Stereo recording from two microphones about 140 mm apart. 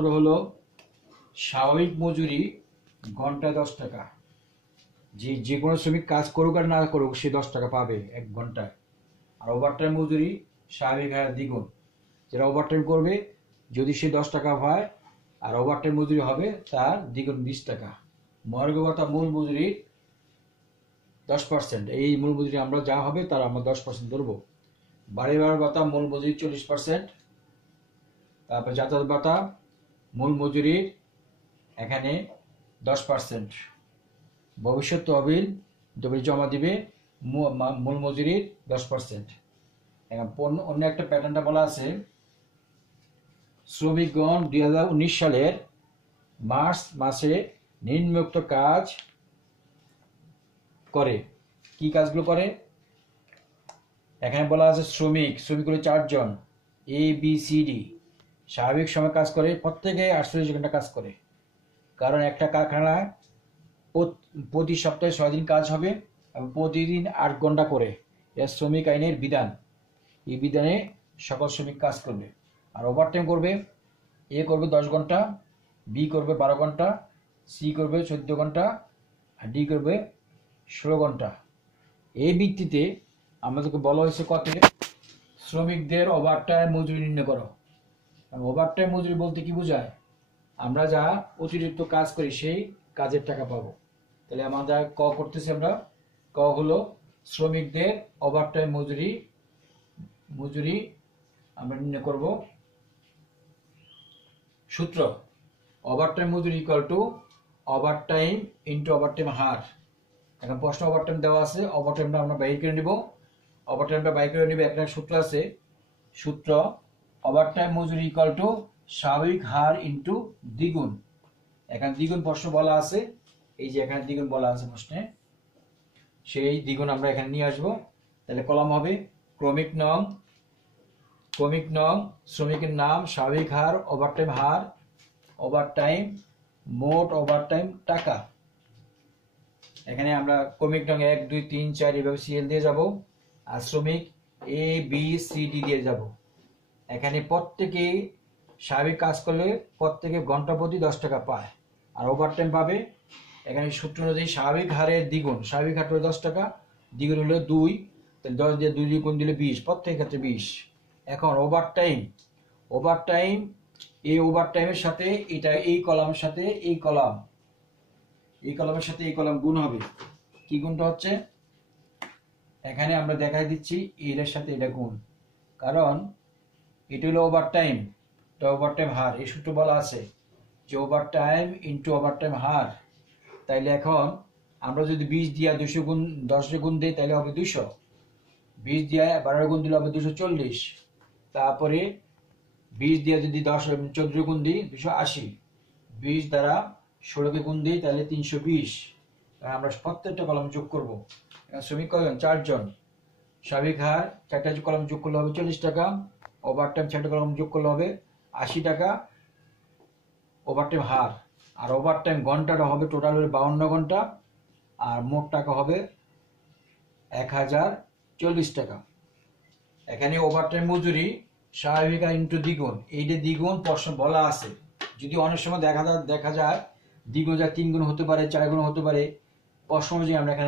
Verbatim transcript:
হলো স্বাভাবিক মজুরি ঘন্টায় দশ টাকা। যে যে কোনো শ্রমিক কাজ করুক আর না করুক সে দশ টাকা পাবে এক ঘন্টায়। আর ওভারটাইম মজুরি স্বাভাবিক হারে দ্বিগুণ। যারা ওভারটাইম করবে যদি সে দশ টাকা পায় আর ওভারটাইম মজুরি হবে তার দ্বিগুণ বিশ টাকা। মহার্ঘ ভাতা মূল মজুরির দশ পার্সেন্ট। এই মূল মজুরি আমরা যা হবে তার আমরা দশ পার্সেন্ট ধরবো। বাড়ি ভাড়া ভাতা মূল মজুরি চল্লিশ পার্সেন্ট। তারপর যাতায়াত ভাতা মূল মজুরির এখানে দশ পার্সেন্ট। ভবিষ্যৎ তহবিল তহবিল জমা দিবে মূল মজুরির দশ পার্সেন্ট। অন্য একটা প্যাটার্নটা বলা আছে, শ্রমিকগণ দুই হাজার উনিশ সালের মার্চ মাসে নিম্নোক্ত কাজ করে। কি কাজগুলো করে এখানে বলা আছে। শ্রমিক শ্রমিকগুলো চারজন, এ বি সি ডি। স্বাভাবিক সময় কাজ করে, প্রত্যেকে আটচল্লিশ ঘন্টা কাজ করে। কারণ একটা কারখানায় প্রতি সপ্তাহে ছয় দিন কাজ হবে এবং প্রতিদিন আট ঘন্টা করে। এর শ্রমিক আইনের বিধান। এই বিধানে সকল শ্রমিক কাজ করবে। আর ওভারটাইম করবে, এ করবে দশ ঘন্টা, বি করবে বারো ঘন্টা, সি করবে চোদ্দ ঘন্টা, আর ডি করবে ষোলো ঘন্টা। এই ভিত্তিতে আমাদেরকে বলা হয়েছে কতে শ্রমিকদের ওভারটাইম মজুরি নির্ণয় করো। ওভারটাইম মজুরি বলতে কি বোঝায়? আমরা যা অতিরিক্ত কাজ করি সেই কাজের টাকা পাবো। তাহলে আমরা ক করতেছি, আমরা ক হলো শ্রমিকদের ওভারটাইম মজুরি মজুরি আমরা নির্ণয় করব। সূত্র ওভারটাইম মজুরি equal to overtime into overtime হার। এখন প্রশ্ন ওভারটাইম দেওয়া আছে, ওভারটাইমটা আমরা বাইর করে নিব। ওভারটাইমটা বাইর করে নিব, একটা সূত্র আছে। সূত্র ওভারটাইম মজুরি ইকুয়াল টু স্বাভাবিক হার ইন্টু দ্বিগুণ। এখানে দ্বিগুণ প্রশ্ন বলা আছে, এই যে এখানে দ্বিগুণ বলা আছে প্রশ্নে, সেই দ্বিগুণ আমরা এখানে নিয়ে আসবো। তাহলে কলম হবে ক্রমিক নং, ক্রমিক নং শ্রমিকের নাম, স্বাভাবিক হার, ওভারটাইম হার, ওভারটাইম, মোট ওভারটাইম টাকা। এখানে আমরা ক্রমিক নং এক দুই তিন চার এভাবে সিএল দিয়ে যাব, আর শ্রমিক এ বি সি ডি দিয়ে যাব। এখানে প্রত্যেকে স্বাভাবিক কাজ করলে প্রত্যেকে ঘন্টা প্রতি দশ টাকা পায়, আর ওভারটাইম পাবে। এখানে সূত্র অনুযায়ী স্বাভাবিক হারের দ্বিগুণ, স্বাভাবিক হার হলো দশ টাকা, দ্বিগুণ হলো দুই, তাহলে দশ দিয়ে দুই দ্বিগুণ দিলে বিশ, প্রত্যেক ক্ষেত্রে বিশ। এখন ওভারটাইম, ওভারটাইম এই ওভারটাইমের সাথে এটা এই কলামের সাথে এই কলাম, এই কলামের সাথে এই কলাম গুণ হবে। কি গুণটা হচ্ছে এখানে আমরা দেখাই দিচ্ছি, এর সাথে এটা গুণ, কারণ এটা হলো ওভারটাইম, এটা ওভারটাইম হার। এই সূত্র বলা আছে যে ওভারটাইম ইন্টু ওভারটাইম হার। তাইলে এখন আমরা যদি বিশ দিয়া দুশো গুণ দশে গুণ দিই তাহলে হবে দুশো, বিশ দিয়া বারো গুণ দিলে হবে দুশো চল্লিশ, তারপরে বিশ দিয়ে যদি দশ চোদ্দ গুণ দিই দুশো আশি, বিশ দ্বারা ষোলোকে গুণ দিই তাহলে তিনশো বিশ। আমরা প্রত্যেকটা কলম যোগ করবো। শ্রমিক কয়জন? চারজন। স্বাভাবিক হার চারটা কলম যোগ করলে হবে চল্লিশ টাকা, ওভারটাইম চারটা কলম যোগ করলে হবে আশি টাকা ওভারটাইম হার। আর ওভারটাইম ঘন্টাটা হবে টোটাল হবে বাউন্ন ঘন্টা, আর মোট টাকা হবে এক হাজার চল্লিশ টাকা। এখানে ওভারটাইম মজুরি স্বাভাবিক হার ইন্টু দ্বিগুণ, এইটা দ্বিগুণ প্রশ্ন বলা আছে। যদি অনেক সময় দেখা যায় দেখা যায় দ্বিগুণ যায় তিন গুণ হতে পারে, চার গুণ হতে পারে, প্রশ্ন অনুযায়ী আমরা এখানে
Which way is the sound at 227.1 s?
35° right (ahead or behind).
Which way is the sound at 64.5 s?
50° right (ahead or behind).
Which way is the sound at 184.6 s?
50° right (ahead or behind).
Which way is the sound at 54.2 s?
45° right (ahead or behind).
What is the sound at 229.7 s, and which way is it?
Speech, 35° right (ahead or behind).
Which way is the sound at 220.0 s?
45° right (ahead or behind).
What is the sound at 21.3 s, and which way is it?
Speech, 70° right (ahead or behind).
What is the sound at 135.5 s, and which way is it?
Speech, 60° right (ahead or behind).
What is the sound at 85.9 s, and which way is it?
Speech, 65° right (ahead or behind).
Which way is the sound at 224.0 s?
50° right (ahead or behind).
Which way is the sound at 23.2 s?
60° right (ahead or behind).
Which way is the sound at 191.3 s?
55° right (ahead or behind).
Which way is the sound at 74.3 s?
45° right (ahead or behind).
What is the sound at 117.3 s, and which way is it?
Speech, 40° right (ahead or behind).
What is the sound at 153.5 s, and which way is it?
Speech, 55° right (ahead or behind).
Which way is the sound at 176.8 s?
35° right (ahead or behind).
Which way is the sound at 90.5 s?
65° right (ahead or behind).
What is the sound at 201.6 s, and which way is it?
A man's voice, 60° right (ahead or behind).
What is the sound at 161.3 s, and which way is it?
Speech, 50° right (ahead or behind).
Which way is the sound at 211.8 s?
55° right (ahead or behind).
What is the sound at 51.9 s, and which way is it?
Speech, 55° right (ahead or behind).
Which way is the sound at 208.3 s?
50° right (ahead or behind).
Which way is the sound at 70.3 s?
55° right (ahead or behind).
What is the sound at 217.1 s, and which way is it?
Speech, 45° right (ahead or behind).